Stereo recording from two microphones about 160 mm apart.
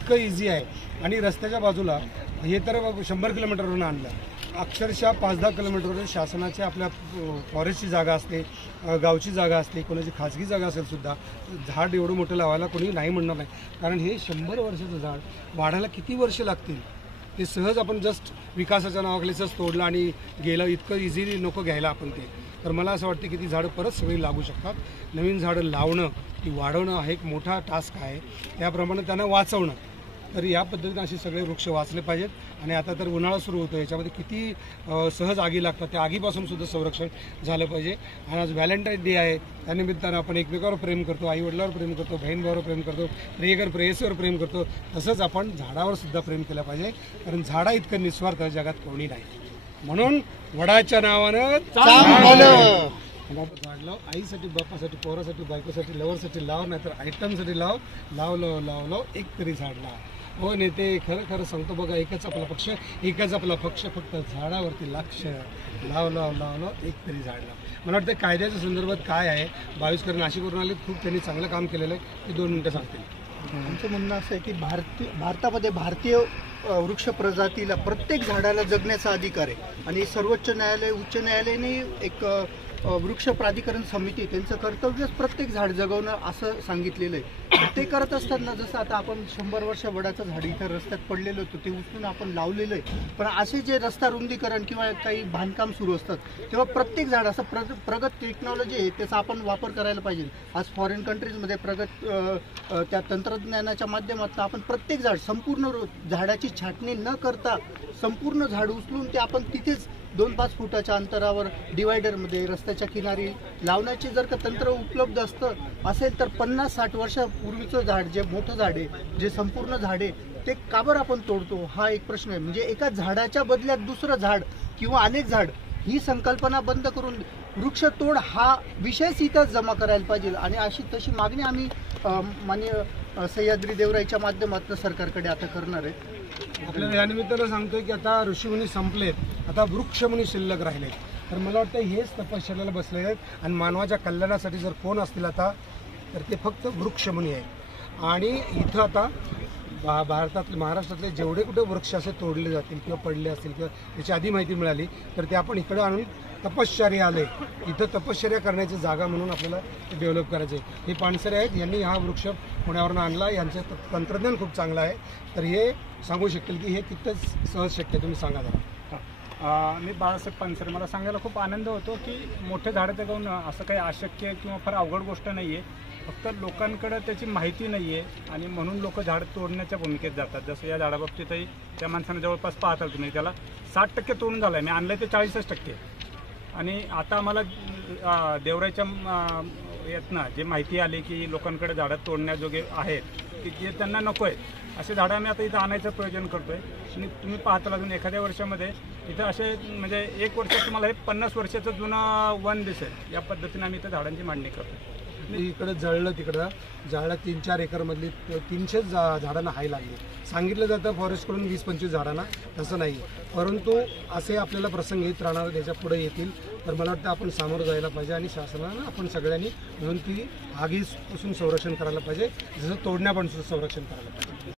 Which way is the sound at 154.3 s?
20° right (ahead or behind).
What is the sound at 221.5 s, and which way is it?
Speech, 25° right (ahead or behind).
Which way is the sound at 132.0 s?
30° right (ahead or behind).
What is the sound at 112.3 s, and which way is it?
Speech, 35° right (ahead or behind).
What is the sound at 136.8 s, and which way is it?
A man's voice, 10° right (ahead or behind).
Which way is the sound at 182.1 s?
30° right (ahead or behind).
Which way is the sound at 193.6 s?
20° right (ahead or behind).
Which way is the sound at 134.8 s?
35° right (ahead or behind).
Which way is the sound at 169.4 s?
35° right (ahead or behind).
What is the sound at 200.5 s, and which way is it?
Speech, 25° right (ahead or behind).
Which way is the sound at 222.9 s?
15° right (ahead or behind).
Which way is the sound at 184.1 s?
30° right (ahead or behind).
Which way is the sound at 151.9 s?
25° right (ahead or behind).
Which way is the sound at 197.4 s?
25° right (ahead or behind).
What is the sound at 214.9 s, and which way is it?
Speech, 15° right (ahead or behind).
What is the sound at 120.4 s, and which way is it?
Speech, 35° right (ahead or behind).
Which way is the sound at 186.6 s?
25° right (ahead or behind).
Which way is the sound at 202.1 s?
20° right (ahead or behind).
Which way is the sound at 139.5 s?
35° right (ahead or behind).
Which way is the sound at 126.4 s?
35° right (ahead or behind).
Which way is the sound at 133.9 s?
35° right (ahead or behind).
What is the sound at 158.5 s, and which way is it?
Speech, 25° right (ahead or behind).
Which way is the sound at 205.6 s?
15° right (ahead or behind).